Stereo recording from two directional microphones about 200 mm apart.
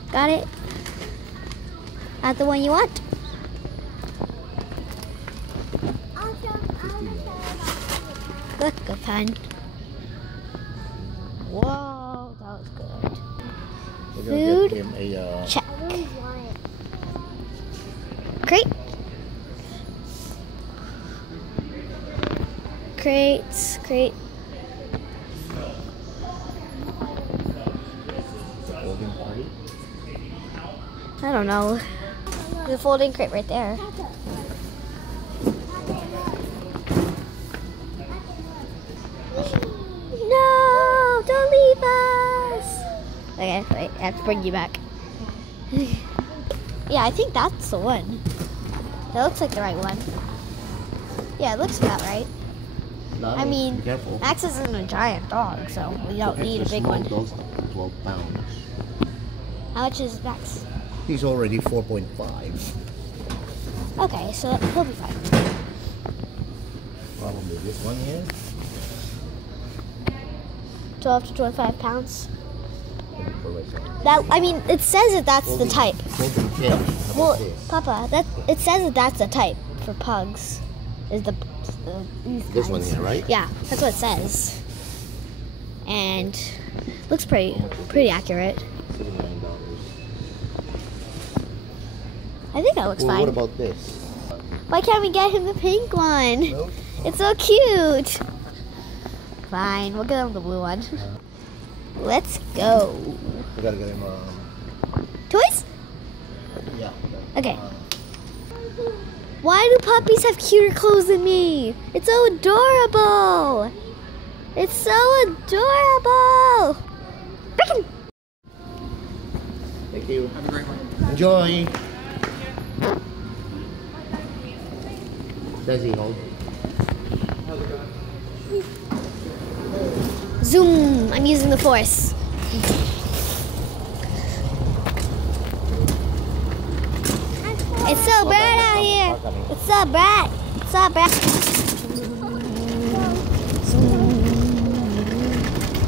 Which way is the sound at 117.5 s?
10° left (ahead or behind).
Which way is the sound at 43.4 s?
10° right (ahead or behind).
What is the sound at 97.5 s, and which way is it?
Speech, 25° right (ahead or behind).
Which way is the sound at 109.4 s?
20° right (ahead or behind).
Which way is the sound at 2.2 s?
20° right (ahead or behind).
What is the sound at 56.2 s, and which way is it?
Speech, 25° right (ahead or behind).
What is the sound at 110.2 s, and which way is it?
Speech, 30° right (ahead or behind).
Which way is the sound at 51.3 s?
15° right (ahead or behind).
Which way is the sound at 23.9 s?
45° right (ahead or behind).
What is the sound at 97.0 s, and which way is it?
Speech, centre (ahead or behind).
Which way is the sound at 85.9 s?
35° right (ahead or behind).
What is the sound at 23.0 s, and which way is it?
A woman's voice, 35° right (ahead or behind).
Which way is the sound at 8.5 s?
35° right (ahead or behind).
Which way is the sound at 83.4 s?
30° right (ahead or behind).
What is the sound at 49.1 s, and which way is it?
Speech, 10° right (ahead or behind).